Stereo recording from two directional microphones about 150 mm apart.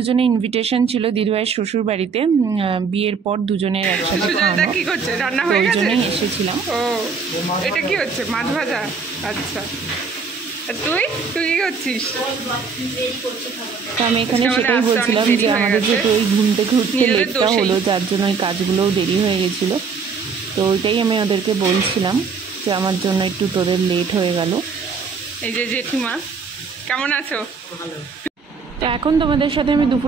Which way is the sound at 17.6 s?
30° right (ahead or behind).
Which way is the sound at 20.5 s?
30° right (ahead or behind).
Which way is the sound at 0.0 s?
40° right (ahead or behind).